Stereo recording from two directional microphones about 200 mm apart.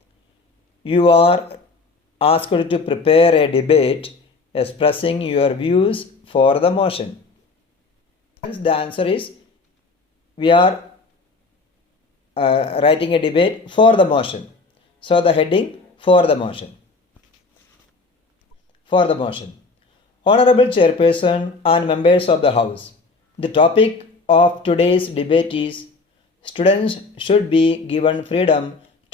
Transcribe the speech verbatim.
You are asked to prepare a debate expressing your views for the motion. The answer is, we are uh, writing a debate for the motion. So the heading, for the motion. For the motion. Honorable Chairperson and members of the House, the topic of today's debate is, students should be given freedom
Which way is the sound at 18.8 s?
25° left (ahead or behind).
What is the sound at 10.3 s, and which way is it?
Speech, 25° left (ahead or behind).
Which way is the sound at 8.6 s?
30° left (ahead or behind).